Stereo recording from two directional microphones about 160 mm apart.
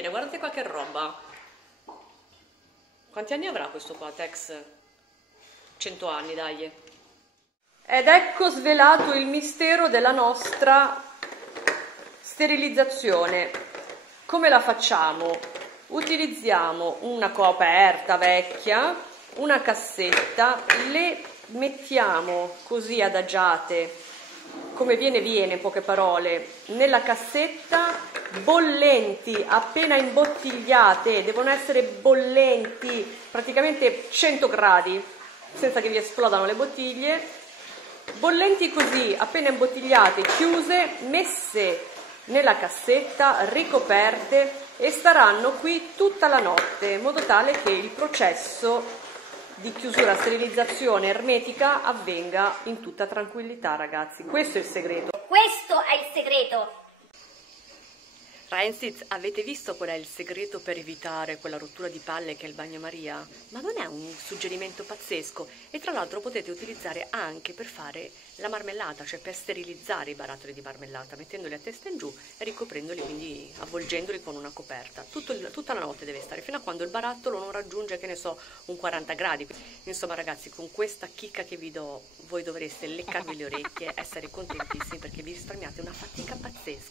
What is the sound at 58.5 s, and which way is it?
Speech, centre (ahead or behind).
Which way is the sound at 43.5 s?
15° right (ahead or behind).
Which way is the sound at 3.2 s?
5° right (ahead or behind).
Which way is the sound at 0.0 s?
5° right (ahead or behind).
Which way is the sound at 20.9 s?
10° right (ahead or behind).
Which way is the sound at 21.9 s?
10° right (ahead or behind).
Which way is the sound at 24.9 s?
10° right (ahead or behind).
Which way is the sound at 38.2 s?
15° right (ahead or behind).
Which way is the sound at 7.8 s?
15° right (ahead or behind).